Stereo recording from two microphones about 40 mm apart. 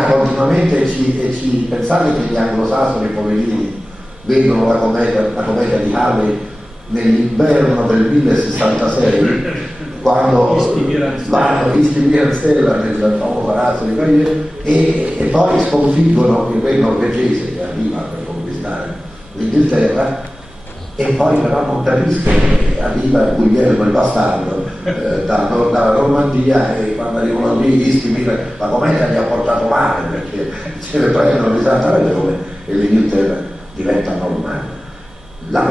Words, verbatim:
Continuamente ci, ci pensate che gli anglosassoni poverini vedono la commedia, la commedia di Harley nell'inverno del millesessantasei, quando vanno in Stella nel famoso palazzo di Parigi e, e poi sconfiggono quel norvegese che arriva per conquistare l'Inghilterra, e poi però non capiscono che arriva Guglielmo il bastardo eh, da, dalla Normandia, e quando arrivano lì la commedia gli ha portato male perché ce le prendono esattamente come, e l'Inghilterra diventa normale. La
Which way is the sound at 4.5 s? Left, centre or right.
Centre.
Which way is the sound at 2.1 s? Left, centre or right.
Centre.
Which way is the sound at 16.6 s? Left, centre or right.
Centre.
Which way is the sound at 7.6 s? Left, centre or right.
Centre.